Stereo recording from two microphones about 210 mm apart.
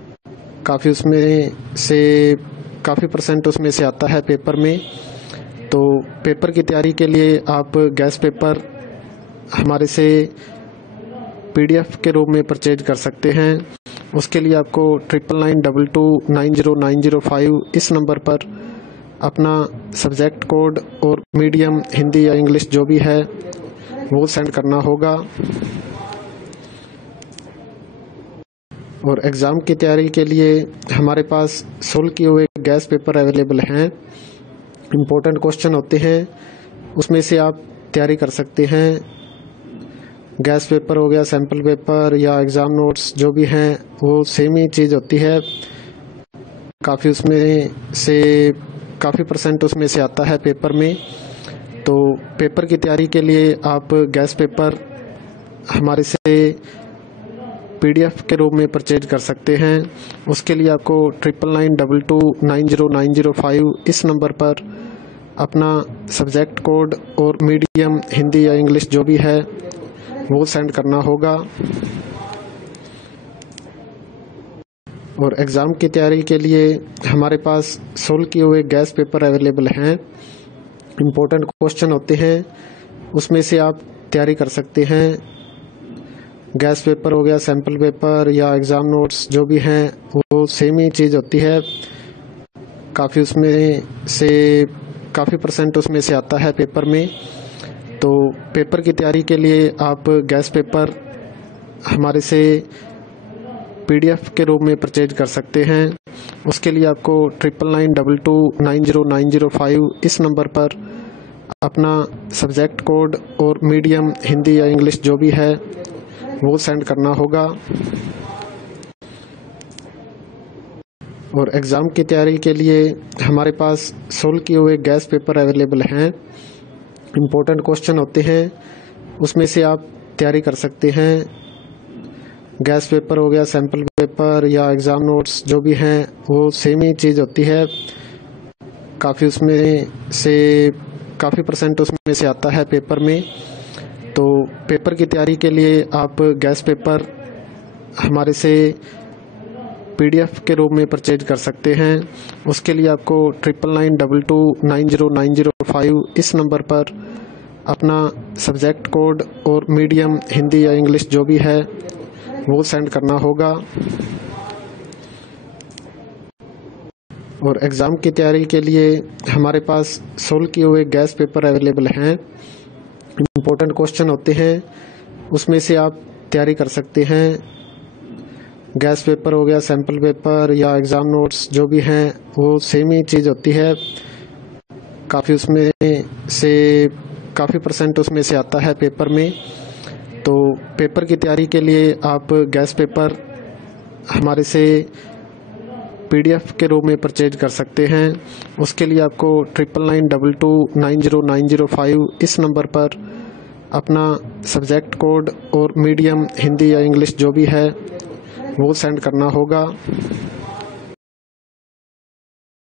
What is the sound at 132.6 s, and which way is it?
A man's voice, 50° left (ahead or behind).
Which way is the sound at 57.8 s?
50° left (ahead or behind).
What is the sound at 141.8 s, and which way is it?
Speech, 45° left (ahead or behind).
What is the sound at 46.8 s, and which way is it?
Speech, 50° left (ahead or behind).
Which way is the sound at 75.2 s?
45° left (ahead or behind).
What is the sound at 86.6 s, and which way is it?
A man's voice, 50° left (ahead or behind).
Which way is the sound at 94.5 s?
50° left (ahead or behind).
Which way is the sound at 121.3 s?
50° left (ahead or behind).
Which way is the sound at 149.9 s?
50° left (ahead or behind).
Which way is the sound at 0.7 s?
50° left (ahead or behind).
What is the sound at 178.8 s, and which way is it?
A man's voice, 45° left (ahead or behind).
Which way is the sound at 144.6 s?
50° left (ahead or behind).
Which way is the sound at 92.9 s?
50° left (ahead or behind).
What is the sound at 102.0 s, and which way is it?
Speech, 50° left (ahead or behind).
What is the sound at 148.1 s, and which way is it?
Speech, 50° left (ahead or behind).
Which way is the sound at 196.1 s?
50° left (ahead or behind).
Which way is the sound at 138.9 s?
50° left (ahead or behind).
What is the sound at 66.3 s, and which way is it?
A man's voice, 50° left (ahead or behind).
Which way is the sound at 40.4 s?
50° left (ahead or behind).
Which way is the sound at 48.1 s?
50° left (ahead or behind).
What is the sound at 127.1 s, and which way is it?
A man's voice, 45° left (ahead or behind).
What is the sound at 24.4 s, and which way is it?
A man's voice, 50° left (ahead or behind).